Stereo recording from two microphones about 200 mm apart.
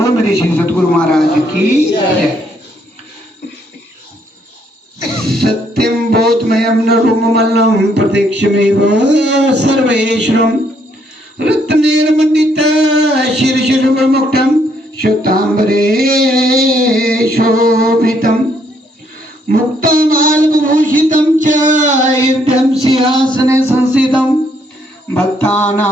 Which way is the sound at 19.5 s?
45° right (ahead or behind).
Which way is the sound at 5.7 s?
50° right (ahead or behind).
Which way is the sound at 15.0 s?
45° right (ahead or behind).